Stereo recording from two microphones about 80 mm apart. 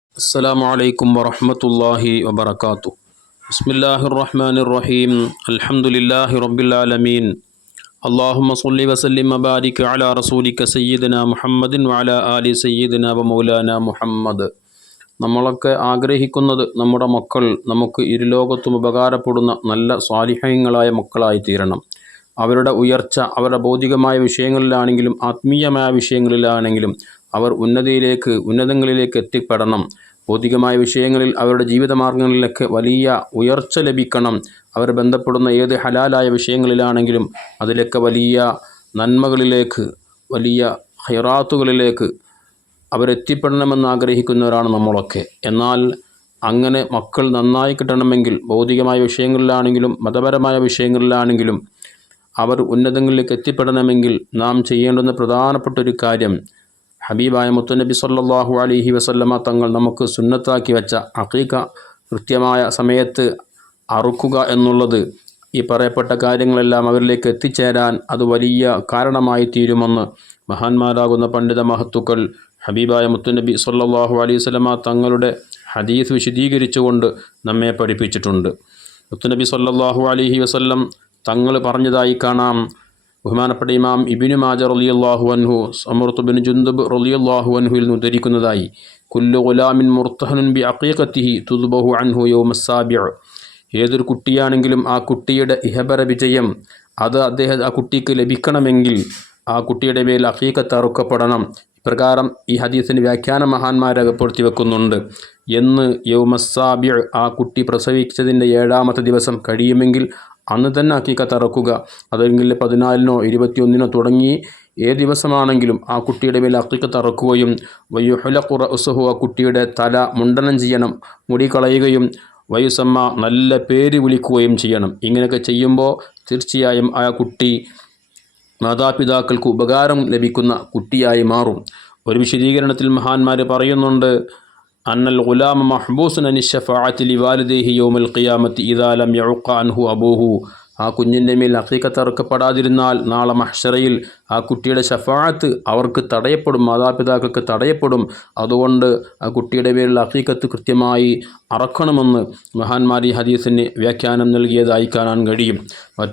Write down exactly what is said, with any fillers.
അസ്സലാമു അലൈക്കും വറഹ്മത്തുള്ളാഹി വബറകാതുഹു. ബിസ്മില്ലാഹിർ റഹ്മാനിർ റഹീം. അൽഹംദുലില്ലാഹി റബ്ബിൽ ആലമീൻ. അല്ലാഹുമ്മ സ്വല്ലി വസല്ലിം വബാരിക് അലാ റസൂലിക സയ്യിദിനാ മുഹമ്മദിൻ വഅലാ ആലി സയ്യിദിനാ വമൗലാനാ മുഹമ്മദ്. നമ്മളൊക്കെ ആഗ്രഹിക്കുന്നത് നമ്മുടെ മക്കൾ നമുക്ക് ഇരുലോകത്തും ഉപകാരപ്പെടുന്ന നല്ല സ്വാലിഹീങ്ങളായ മക്കളായി തീരണം. അവരുടെ ഉയർച്ച അവരുടെ ഭൗതികമായ വിഷയങ്ങളിലാണെങ്കിലും ആത്മീയമായ വിഷയങ്ങളിലാണെങ്കിലും അവർ ഉന്നതിയിലേക്ക് ഉന്നതങ്ങളിലേക്ക് എത്തിപ്പെടണം. ഭൗതികമായ വിഷയങ്ങളിൽ അവരുടെ ജീവിതമാർഗങ്ങളിലൊക്കെ വലിയ ഉയർച്ച ലഭിക്കണം. അവർ ബന്ധപ്പെടുന്ന ഏത് ഹലാലായ വിഷയങ്ങളിലാണെങ്കിലും അതിലൊക്കെ വലിയ നന്മകളിലേക്ക് വലിയ ഖൈറാത്തുകളിലേക്ക് അവരെത്തിപ്പെടണമെന്ന് ആഗ്രഹിക്കുന്നവരാണ് നമ്മളൊക്കെ. എന്നാൽ അങ്ങനെ മക്കൾ നന്നായി കിട്ടണമെങ്കിൽ ഭൗതികമായ വിഷയങ്ങളിലാണെങ്കിലും മതപരമായ വിഷയങ്ങളിലാണെങ്കിലും അവർ ഉന്നതങ്ങളിലേക്ക് എത്തിപ്പെടണമെങ്കിൽ നാം ചെയ്യേണ്ടുന്ന പ്രധാനപ്പെട്ട ഒരു കാര്യം ഹബീബായ മുത്തുനബി സല്ലല്ലാഹു അലൈഹി വസല്ലമ തങ്ങൾ നമുക്ക് സുന്നത്താക്കി വെച്ച അഖീഖ കൃത്യമായ സമയത്ത് അറുക്കുക എന്നുള്ളത് ഈ പറയപ്പെട്ട കാര്യങ്ങളെല്ലാം അവരിലേക്ക് എത്തിച്ചേരാൻ അത് വലിയ കാരണമായി തീരുമെന്ന് മഹാന്മാരാകുന്ന പണ്ഡിത മഹത്തുക്കൾ ഹബീബായ മുത്തുനബി സല്ലല്ലാഹു അലൈഹി വസല്ലമ തങ്ങളുടെ ഹദീസ് വിശദീകരിച്ചുകൊണ്ട് നമ്മെ പഠിപ്പിച്ചിട്ടുണ്ട്. മുത്തുനബി സല്ലല്ലാഹു അലൈഹി വസല്ലം തങ്ങൾ പറഞ്ഞതായി കാണാം. ബഹുമാനപ്പെട്ട ഇമാം ഇബ്നു മാജ റളിയല്ലാഹു അൻഹു സമുറത്ത് ബിൻ ജുന്ദബ് റളിയല്ലാഹു അൻഹുവിൽ നിന്ന് ഉദ്ധരിക്കുന്നതായി കുല്ലു ഗുലാമിൻ മുർത്തഹനുൻ ബി അഖീഖത്തിഹി തുദ്ബഹു അൻഹു യൗമസ് സാബിഅ. ഏതൊരു കുട്ടിയാണെങ്കിലും ആ കുട്ടിയുടെ ഇഹബര വിജയം അത് അദ്ദേഹം ആ കുട്ടിക്ക് ലഭിക്കണമെങ്കിൽ ആ കുട്ടിയുടെ മേൽ അഖീഖത്ത് അറുക്കപ്പെടണം. ഇപ്രകാരം ഈ ഹദീസിന് വ്യാഖ്യാന മഹാന്മാർ രേഖപ്പെടുത്തി വെക്കുന്നുണ്ട്. എന്ന് യൗമസ് സാബിഅ ആ കുട്ടി പ്രസവിച്ചതിൻ്റെ ഏഴാമത്തെ ദിവസം കഴിയുമെങ്കിൽ അന്ന് തന്നെ അഖീഖത്ത് അറുക്കുക. അതെങ്കിൽ പതിനാലിനോ ഇരുപത്തിയൊന്നിനോ തുടങ്ങി ഏത് ദിവസമാണെങ്കിലും ആ കുട്ടിയുടെ മേൽ അഖീഖത്ത് അറുക്കുകയും വയുഹ്ലഖു റഅ്സുഹു ആ കുട്ടിയുടെ തല മുണ്ടനം ചെയ്യണം, മുടി കളയുകയും വയുസമ്മ നല്ല പേര് വിളിക്കുകയും ചെയ്യണം. ഇങ്ങനെയൊക്കെ ചെയ്യുമ്പോൾ തീർച്ചയായും ആ കുട്ടി മാതാപിതാക്കൾക്ക് ഉപകാരം ലഭിക്കുന്ന കുട്ടിയായി മാറും. ഒരു വിശദീകരണത്തിൽ മഹാന്മാർ പറയുന്നുണ്ട് അന്നൽ ഗുലാമ മഹ്ബൂസുൻ അനി ശഫാഅത്തി ലിവാലിദൈഹി യൗമൽ ഖിയാമത്തി ഇദാ ലം യഉഖ അൻഹു അബൂഹു. ആ കുഞ്ഞിൻ്റെ മേൽ അഖീഖത്ത് അറുക്കപ്പെടാതിരുന്നാൽ നാളെ മഹ്ശറയിൽ ആ കുട്ടിയുടെ ശഫാഅത്ത് അവർക്ക് തടയപ്പെടും, മാതാപിതാക്കൾക്ക് തടയപ്പെടും. അതുകൊണ്ട് ആ കുട്ടിയുടെ മേലുള്ള അഖീഖത്ത് കൃത്യമായി അറക്കണമെന്ന് മഹാന്മാർ ഈ ഹദീസിന് വ്യാഖ്യാനം നൽകിയതായി കാണാൻ കഴിയും.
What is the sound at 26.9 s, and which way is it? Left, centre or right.
Speech, left.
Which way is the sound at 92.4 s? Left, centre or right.
Left.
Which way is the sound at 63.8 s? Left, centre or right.
Left.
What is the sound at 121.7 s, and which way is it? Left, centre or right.
Speech, left.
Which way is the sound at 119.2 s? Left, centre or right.
Left.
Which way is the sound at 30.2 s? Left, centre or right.
Left.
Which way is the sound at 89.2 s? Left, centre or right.
Left.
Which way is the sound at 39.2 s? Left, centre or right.
Left.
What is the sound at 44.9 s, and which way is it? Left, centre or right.
A man's voice, left.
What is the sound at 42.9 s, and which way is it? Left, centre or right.
Speech, left.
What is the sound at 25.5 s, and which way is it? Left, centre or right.
Speech, left.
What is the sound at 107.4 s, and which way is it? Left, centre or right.
Speech, left.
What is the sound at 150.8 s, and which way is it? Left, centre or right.
Speech, left.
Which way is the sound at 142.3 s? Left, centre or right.
Left.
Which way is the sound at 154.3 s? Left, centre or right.
Left.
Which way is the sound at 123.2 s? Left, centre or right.
Left.